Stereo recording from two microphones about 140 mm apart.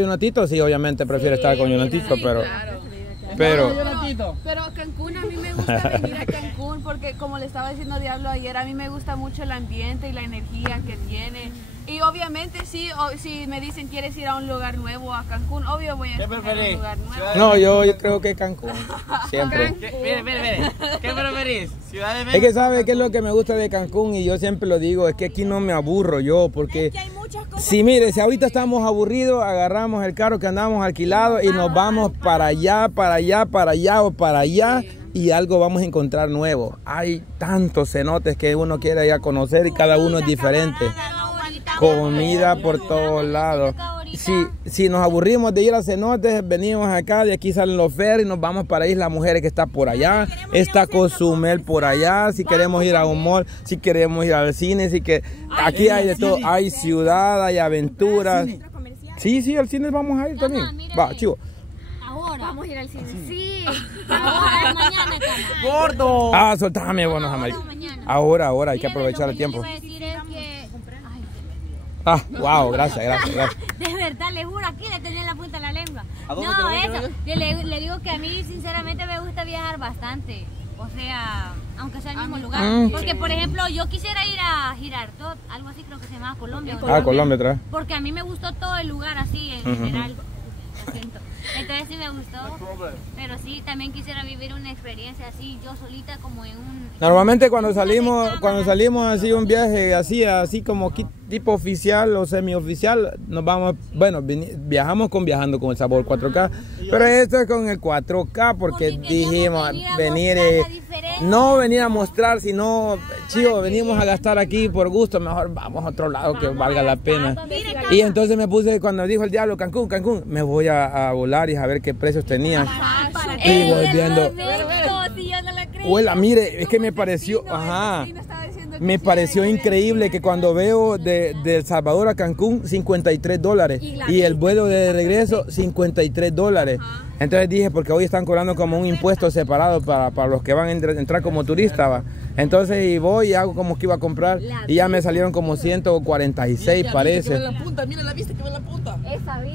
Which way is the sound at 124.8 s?
40° left (ahead or behind).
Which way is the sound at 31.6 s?
30° left (ahead or behind).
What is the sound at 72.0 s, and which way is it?
A man's voice, 15° left (ahead or behind).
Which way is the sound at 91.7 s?
10° right (ahead or behind).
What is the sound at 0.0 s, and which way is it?
A man's voice, 30° left (ahead or behind).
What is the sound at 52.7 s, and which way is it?
Speech, 40° left (ahead or behind).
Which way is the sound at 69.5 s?
10° right (ahead or behind).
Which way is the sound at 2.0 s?
25° left (ahead or behind).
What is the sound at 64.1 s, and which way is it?
Chatter, 70° right (ahead or behind).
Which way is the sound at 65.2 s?
80° right.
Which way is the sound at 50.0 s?
65° left (ahead or behind).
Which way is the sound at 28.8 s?
30° left (ahead or behind).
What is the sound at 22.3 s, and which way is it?
Speech, 30° left (ahead or behind).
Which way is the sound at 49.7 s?
40° left (ahead or behind).